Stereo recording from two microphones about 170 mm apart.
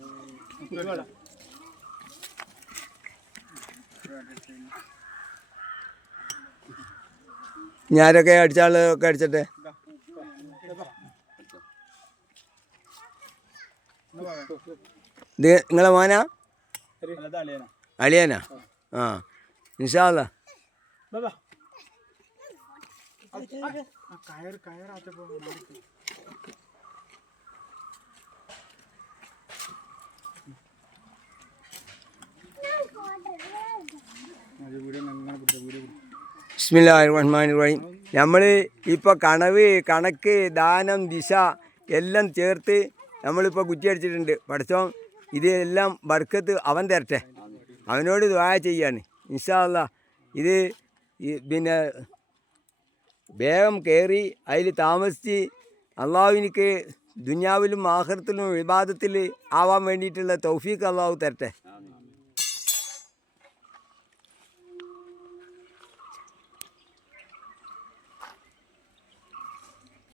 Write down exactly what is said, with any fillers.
ഞാനൊക്കെ അടിച്ച ആളൊക്കെ അടിച്ചിട്ടെ ഇത് നിങ്ങളെ മോനാ അളിയനാ ആ ഇൻഷാ അല്ലാ ബിസ്മില്ലാഹിർ റഹ്മാനിർ റഹീം. നമ്മൾ ഇപ്പോൾ കണവ് കണക്ക് ദാനം ദിശ എല്ലാം ചേർത്ത് നമ്മളിപ്പോൾ കുറ്റിയടിച്ചിട്ടുണ്ട്. പഠിച്ചോൻ ഇതെല്ലാം ബർക്കത്ത് അവൻ തരട്ടെ, അവനോട് ദുആ ചെയ്യാണ് ഇൻഷാ അല്ലാ. ഇത് പിന്നെ വേഗം കയറി അതിൽ താമസിച്ച് അള്ളാഹുവിനിക്ക് ദുനിയാവിലും ആഖിറത്തിലും ഇബാദത്തിൽ ആവാൻ വേണ്ടിയിട്ടുള്ള തൗഫീഖ് അള്ളാഹു തരട്ടെ.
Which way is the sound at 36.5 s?
5° left (ahead or behind).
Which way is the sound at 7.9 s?
Centre (ahead or behind).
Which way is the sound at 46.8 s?
15° left (ahead or behind).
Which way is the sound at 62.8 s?
20° left (ahead or behind).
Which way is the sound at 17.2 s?
15° left (ahead or behind).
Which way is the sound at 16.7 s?
15° right (ahead or behind).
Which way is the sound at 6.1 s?
45° left (ahead or behind).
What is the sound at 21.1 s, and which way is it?
Speech, 20° right (ahead or behind).